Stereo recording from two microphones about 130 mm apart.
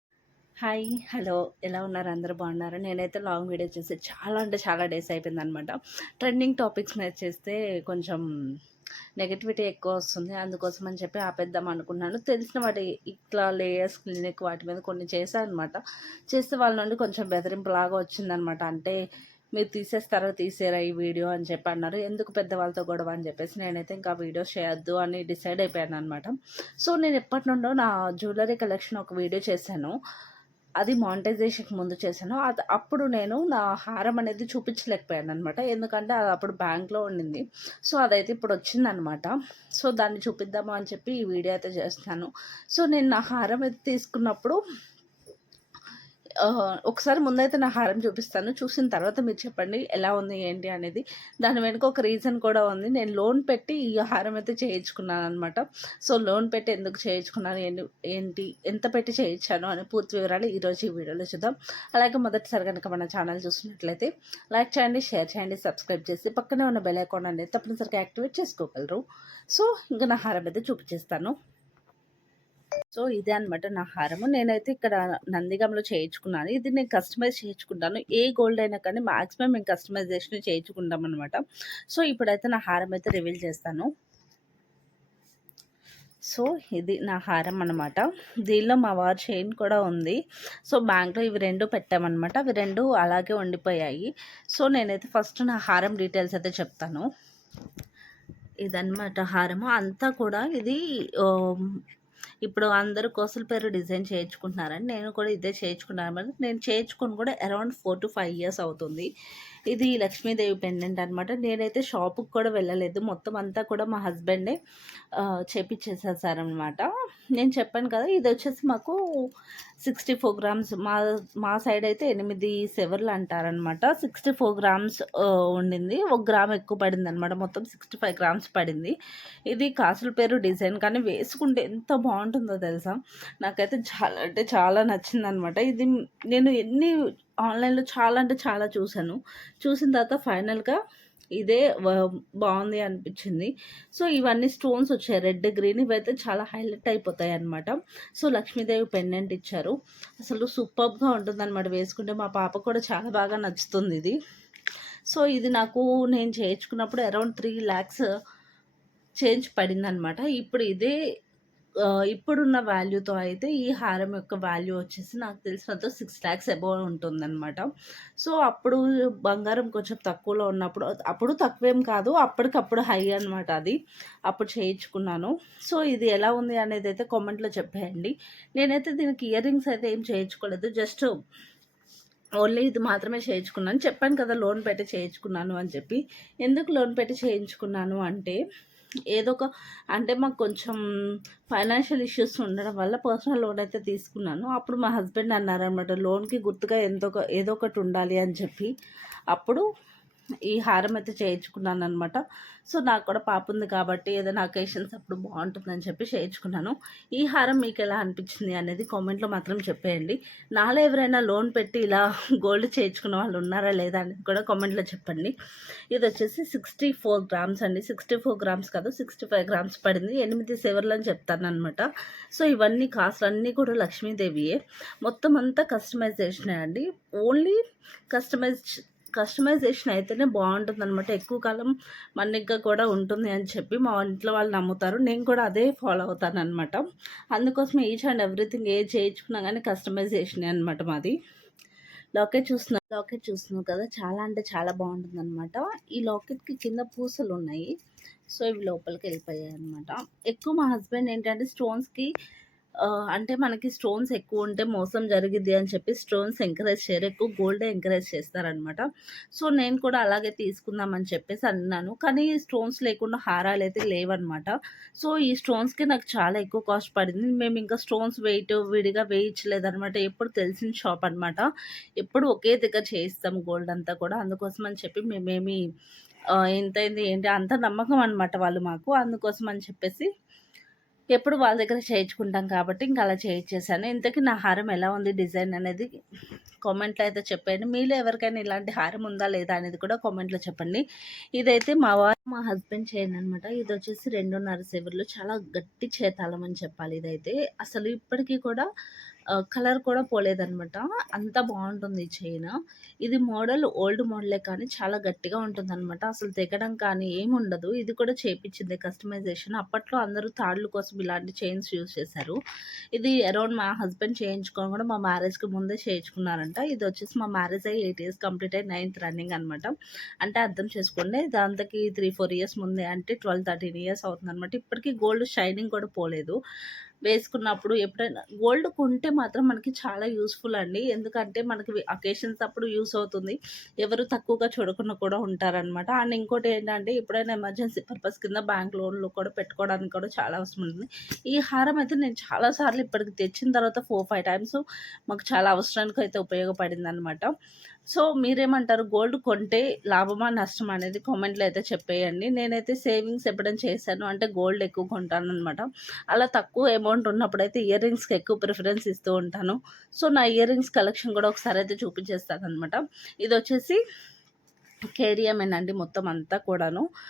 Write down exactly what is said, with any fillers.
Hi. Hello. ఎలా ఉన్నారు? అందరూ బాగున్నారా? నేనైతే లాంగ్ వీడియో చేసి చాలా అంటే చాలా డేస్ అయిపోయిందనమాట. ట్రెండింగ్ టాపిక్స్ మీద చేస్తే కొంచెం నెగటివిటీ ఎక్కువ వస్తుంది. అందుకోసం అని చెప్పి ఆపేద్దాం అనుకున్నాను. తెలిసిన వాటి ఇట్లా లేయర్స్ క్లినిక్ వాటి మీద కొన్ని చేశాను అనమాట. చేస్తే వాళ్ళ నుండి కొంచెం బెదిరింపులాగా వచ్చిందనమాట. అంటే మీరు తీసేస్తారో తీసేరా ఈ వీడియో అని చెప్పి అన్నారు. ఎందుకు పెద్దవాళ్ళతో గొడవ అని చెప్పేసి నేనైతే ఇంకా వీడియోస్ చేయొద్దు అని డిసైడ్ అయిపోయాను అనమాట. సో నేను ఎప్పటి నుండో నా జ్యువెలరీ కలెక్షన్ ఒక వీడియో చేశాను. అది మానిటైజేషన్కి ముందు చేశాను. అది అప్పుడు నేను నా హారం అనేది చూపించలేకపోయాను అనమాట. ఎందుకంటే అది అప్పుడు బ్యాంక్లో ఉండింది. సో అదైతే ఇప్పుడు వచ్చిందనమాట. సో దాన్ని చూపిద్దాము అని చెప్పి ఈ వీడియో అయితే చేస్తాను. సో నేను నా హారం అయితే తీసుకున్నప్పుడు ఒకసారి ముందైతే నా హారం చూపిస్తాను. చూసిన తర్వాత మీరు చెప్పండి ఎలా ఉంది ఏంటి అనేది. దాని వెనుక ఒక రీజన్ కూడా ఉంది. నేను లోన్ పెట్టి ఈ హారం అయితే చేయించుకున్నాను అనమాట. సో లోన్ పెట్టి ఎందుకు చేయించుకున్నాను ఏంటి ఎంత పెట్టి చేయించాను అని పూర్తి వివరాలు ఈరోజు ఈ వీడియోలో చూద్దాం. అలాగే మొదటిసారి కనుక మన ఛానల్ చూసినట్లయితే లైక్ చేయండి, షేర్ చేయండి, సబ్స్క్రైబ్ చేసి పక్కనే ఉన్న బెల్ ఐకాన్ అనేది తప్పనిసరిగా యాక్టివేట్ చేసుకోగలరు. సో ఇంకా నా హారం అయితే చూపించేస్తాను. సో ఇదే అనమాట నా హారము. నేనైతే ఇక్కడ నందిగంలో చేయించుకున్నాను. ఇది నేను కస్టమైజ్ చేయించుకుంటాను. ఏ గోల్డ్ అయినా కానీ మ్యాక్సిమం మేము కస్టమైజేషన్ చేయించుకుంటాం అనమాట. సో ఇప్పుడైతే నా హారం అయితే రివీల్ చేస్తాను. సో ఇది నా హారం అనమాట. దీనిలో మా వారి చైన్ కూడా ఉంది. సో బ్యాంక్లో ఇవి రెండు పెట్టామన్నమాట. అవి రెండు అలాగే ఉండిపోయాయి. సో నేనైతే ఫస్ట్ నా హారం డీటెయిల్స్ అయితే చెప్తాను. ఇదన్నమాట హారము అంతా కూడా. ఇది ఇప్పుడు అందరూ కోసల పేరు డిజైన్ చేయించుకుంటున్నారని నేను కూడా ఇదే చేయించుకున్నాను అనమాట. నేను చేయించుకొని కూడా around four to five years అవుతుంది. ఇది లక్ష్మీదేవి పెండెంట్ అనమాట. నేనైతే షాపుకి కూడా వెళ్ళలేదు. మొత్తం అంతా కూడా మా హస్బెండే చేపించేసేసారనమాట. నేను చెప్పాను కదా, ఇది వచ్చేసి మాకు సిక్స్టీ ఫోర్ గ్రామ్స్ మా మా సైడ్ అయితే ఎనిమిది సెవర్లు అంటారనమాట. సిక్స్టీ ఫోర్ గ్రామ్స్ ఉండింది. ఒక గ్రామ్ ఎక్కువ పడింది అనమాట. మొత్తం సిక్స్టీ ఫైవ్ గ్రామ్స్ పడింది. ఇది కాసుల పేరు డిజైన్ కానీ వేసుకుంటే ఎంత బాగుంటుందో తెలుసా. నాకైతే చాలా అంటే చాలా నచ్చింది అనమాట. ఇది నేను ఎన్ని ఆన్లైన్లో చాలా అంటే చాలా చూశాను. చూసిన తర్వాత ఫైనల్గా ఇదే బాగుంది అనిపించింది. సో ఇవన్నీ స్టోన్స్ వచ్చాయి, రెడ్ గ్రీన్. ఇవైతే చాలా హైలైట్ అయిపోతాయి అనమాట. సో లక్ష్మీదేవి పెండెంట్ ఇచ్చారు. అసలు సూపర్గా ఉంటుంది అనమాట వేసుకుంటే. మా పాప కూడా చాలా బాగా నచ్చుతుంది ఇది. సో ఇది నాకు నేను చేయించుకున్నప్పుడు అరౌండ్ త్రీ ల్యాక్స్ చేంజ్ పడింది అనమాట. ఇప్పుడు ఇదే ఇప్పుడున్న వాల్యూతో అయితే ఈ హారం యొక్క వాల్యూ వచ్చేసి నాకు తెలిసినంత సిక్స్ ల్యాక్స్ అబోవ్ ఉంటుందన్నమాట. సో అప్పుడు బంగారం కొంచెం తక్కువలో ఉన్నప్పుడు, అప్పుడు తక్కువేం కాదు, అప్పటికప్పుడు హై అనమాట. అది అప్పుడు చేయించుకున్నాను. సో ఇది ఎలా ఉంది అనేది అయితే కామెంట్లో చెప్పేయండి. నేనైతే దీనికి ఇయర్ రింగ్స్ అయితే ఏం చేయించుకోలేదు. జస్ట్ ఓన్లీ ఇది మాత్రమే చేయించుకున్నాను. చెప్పాను కదా లోన్ పెట్టి చేయించుకున్నాను అని చెప్పి. ఎందుకు లోన్ పెట్టి చేయించుకున్నాను అంటే ఏదో ఒక అంటే మాకు కొంచెం ఫైనాన్షియల్ ఇష్యూస్ ఉండడం వల్ల పర్సనల్ లోన్ అయితే తీసుకున్నాను. అప్పుడు మా హస్బెండ్ అన్నారనమాట, లోన్కి గుర్తుగా ఎంతో ఏదో ఒకటి ఉండాలి అని చెప్పి అప్పుడు ఈ హారం అయితే చేయించుకున్నాను అనమాట. సో నాకు కూడా పాప ఉంది కాబట్టి ఏదైనా అకేషన్స్ అప్పుడు బాగుంటుందని చెప్పి చేయించుకున్నాను. ఈ హారం మీకు ఎలా అనిపించింది అనేది కామెంట్లో మాత్రం చెప్పేయండి. నాలో ఎవరైనా లోన్ పెట్టి ఇలా గోల్డ్ చేయించుకున్న వాళ్ళు ఉన్నారా లేదా అనేది కూడా కామెంట్లో చెప్పండి. ఇది వచ్చేసి సిక్స్టీ ఫోర్ గ్రామ్స్ అండి. సిక్స్టీ ఫోర్ గ్రామ్స్ కాదు సిక్స్టీ ఫైవ్ గ్రామ్స్ పడింది. ఎనిమిది సెవర్లు అని చెప్తాను అనమాట. సో ఇవన్నీ కాస్ట్ అన్నీ కూడా లక్ష్మీదేవియే. మొత్తం అంతా కస్టమైజేషన్ అండి. ఓన్లీ కస్టమైజ్ కస్టమైజేషన్ అయితేనే బాగుంటుంది అనమాట. ఎక్కువ కాలం మన్నిగ్గా కూడా ఉంటుంది అని చెప్పి మా ఇంట్లో వాళ్ళు నమ్ముతారు. నేను కూడా అదే ఫాలో అవుతాను అనమాట. అందుకోసమే ఈచ్ అండ్ ఎవ్రీథింగ్ ఏ చేయించుకున్నా కానీ కస్టమైజేషన్ అనమాట మాది. లాకెట్ చూస్తున్నాను లాకెట్ చూస్తున్నావు కదా, చాలా అంటే చాలా బాగుంటుంది అనమాట. ఈ లాకెట్కి కింద పూసలు ఉన్నాయి. సో ఇవి లోపలికి వెళ్ళిపోయాయి అనమాట. ఎక్కువ మా హస్బెండ్ ఏంటంటే స్టోన్స్కి అంటే మనకి స్టోన్స్ ఎక్కువ ఉంటే మోసం జరిగిద్ది అని చెప్పి స్టోన్స్ ఎంకరేజ్ చేయరు, ఎక్కువ గోల్డే ఎంకరేజ్ చేస్తారనమాట. సో నేను కూడా అలాగే తీసుకుందామని చెప్పేసి అన్నాను. కానీ స్టోన్స్ లేకుండా హారాలు అయితే లేవన్నమాట. సో ఈ స్టోన్స్కి నాకు చాలా ఎక్కువ కాస్ట్ పడింది. మేము ఇంకా స్టోన్స్ వెయిట్ విడిగా వేయించలేదనమాట. ఎప్పుడు తెలిసిన షాప్ అనమాట. ఎప్పుడు ఒకే దగ్గర చేయిస్తాము గోల్డ్ అంతా కూడా. అందుకోసం అని చెప్పి మేమేమి ఎంతైంది ఏంటి అంత నమ్మకం అనమాట వాళ్ళు మాకు. అందుకోసం అని చెప్పేసి ఎప్పుడు వాళ్ళ దగ్గర చేయించుకుంటాం కాబట్టి ఇంకా అలా చేయించేసాను. ఇంతకీ నా హారం ఎలా ఉంది డిజైన్ అనేది కామెంట్లో అయితే చెప్పండి. మీలో ఎవరికైనా ఇలాంటి హారం ఉందా లేదా అనేది కూడా కామెంట్లో చెప్పండి. ఇదైతే మా వారు మా హస్బెండ్ చైన్ అనమాట. ఇది వచ్చేసి రెండున్నర సెవర్లు, చాలా గట్టి చేతాళం అని చెప్పాలి. ఇదైతే అసలు ఇప్పటికీ కూడా కలర్ కూడా పోలేదనమాట. అంత బాగుంటుంది ఈ చైన్. ఇది మోడల్ ఓల్డ్ మోడలే కానీ చాలా గట్టిగా ఉంటుంది అనమాట. అసలు తెగడం కానీ ఏమి ఉండదు. ఇది కూడా చేయించింది కస్టమైజేషన్. అప్పట్లో అందరూ తాళ్ళు కోసం ఇలాంటి చైన్స్ యూజ్ చేశారు. ఇది అరౌండ్ మా హస్బెండ్ చేయించుకొని కూడా మా మ్యారేజ్కి ముందే చేయించుకున్నారంట. ఇది వచ్చేసి మా మ్యారేజ్ అయ్యి ఎయిట్ ఇయర్స్ కంప్లీట్ అయ్యి నైన్త్ రన్నింగ్ అనమాట. అంటే అర్థం చేసుకోండి దాంతకి త్రీ ఫోర్ ఇయర్స్ ముందే అంటే ట్వెల్వ్ థర్టీన్ ఇయర్స్ అవుతుంది అనమాట. ఇప్పటికీ గోల్డ్ షైనింగ్ కూడా పోలేదు. వేసుకున్నప్పుడు ఎప్పుడైనా గోల్డ్ కొంటే మాత్రం మనకి చాలా యూస్ఫుల్ అండి. ఎందుకంటే మనకి అకేషన్స్ అప్పుడు యూస్ అవుతుంది. ఎవరు తక్కువగా చూడకుండా కూడా ఉంటారనమాట. అండ్ ఇంకోటి ఏంటంటే ఎప్పుడైనా ఎమర్జెన్సీ పర్పస్ కింద బ్యాంక్ లోన్లు కూడా పెట్టుకోవడానికి కూడా చాలా అవసరం ఉంటుంది. ఈ హారం అయితే నేను చాలాసార్లు ఇప్పటికి తెచ్చిన తర్వాత ఫోర్ ఫైవ్ టైమ్స్ మాకు చాలా అవసరానికి అయితే ఉపయోగపడింది అనమాట. సో మీరేమంటారు, గోల్డ్ కొంటే లాభమా నష్టమా అనేది కామెంట్లో అయితే చెప్పేయండి. నేనైతే సేవింగ్స్ ఎప్పుడైనా చేశాను అంటే గోల్డ్ ఎక్కువ కొంటాను అనమాట. అలా తక్కువ అమౌంట్ ఉన్నప్పుడు అయితే ఇయర్ రింగ్స్కి ఎక్కువ ప్రిఫరెన్స్ ఇస్తూ ఉంటాను. సో నా ఇయర్ రింగ్స్ కలెక్షన్ కూడా ఒకసారి అయితే చూపించేస్తాను అనమాట. ఇది వచ్చేసి కేడిఎంఏనండి మొత్తం అంతా కూడాను.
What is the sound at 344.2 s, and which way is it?
Speech, 15° right (ahead or behind).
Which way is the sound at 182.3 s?
10° right (ahead or behind).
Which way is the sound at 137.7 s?
5° right (ahead or behind).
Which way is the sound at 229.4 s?
10° right (ahead or behind).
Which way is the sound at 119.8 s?
Centre (ahead or behind).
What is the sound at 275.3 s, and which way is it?
Speech, 5° right (ahead or behind).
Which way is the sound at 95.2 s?
15° right (ahead or behind).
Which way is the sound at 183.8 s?
10° right (ahead or behind).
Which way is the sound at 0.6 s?
10° right (ahead or behind).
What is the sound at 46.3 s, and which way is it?
Speech, 20° right (ahead or behind).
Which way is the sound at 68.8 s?
30° right (ahead or behind).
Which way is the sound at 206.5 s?
10° right (ahead or behind).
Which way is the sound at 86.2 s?
Centre (ahead or behind).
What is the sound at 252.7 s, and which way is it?
Speech, 5° right (ahead or behind).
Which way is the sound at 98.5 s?
5° left (ahead or behind).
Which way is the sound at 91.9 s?
5° right (ahead or behind).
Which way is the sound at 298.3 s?
10° right (ahead or behind).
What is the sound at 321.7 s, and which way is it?
Speech, 5° right (ahead or behind).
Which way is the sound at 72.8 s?
5° right (ahead or behind).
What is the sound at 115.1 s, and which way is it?
A woman's voice, 10° right (ahead or behind).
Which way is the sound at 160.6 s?
5° right (ahead or behind).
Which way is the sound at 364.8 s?
10° right (ahead or behind).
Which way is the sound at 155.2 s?
15° right (ahead or behind).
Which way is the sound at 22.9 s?
25° right (ahead or behind).